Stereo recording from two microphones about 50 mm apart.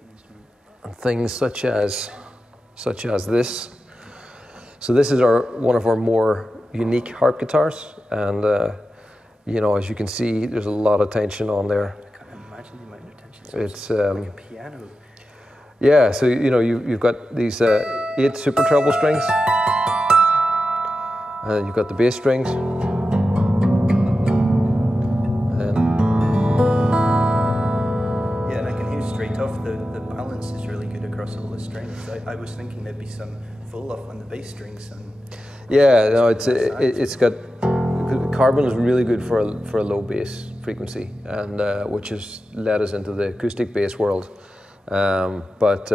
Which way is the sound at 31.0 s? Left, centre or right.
Centre.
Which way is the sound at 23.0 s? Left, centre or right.
Centre.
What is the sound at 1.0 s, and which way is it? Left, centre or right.
Speech, centre.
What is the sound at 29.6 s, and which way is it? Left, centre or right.
Music, centre.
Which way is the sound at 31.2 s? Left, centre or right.
Right.